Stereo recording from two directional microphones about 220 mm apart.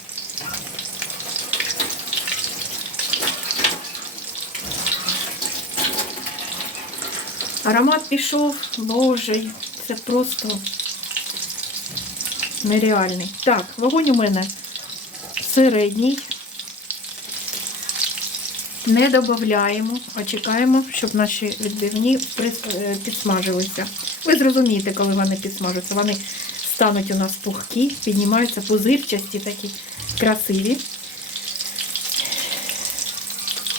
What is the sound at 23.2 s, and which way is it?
Frying, 40° left (ahead or behind).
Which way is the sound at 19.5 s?
40° left (ahead or behind).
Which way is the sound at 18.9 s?
55° left (ahead or behind).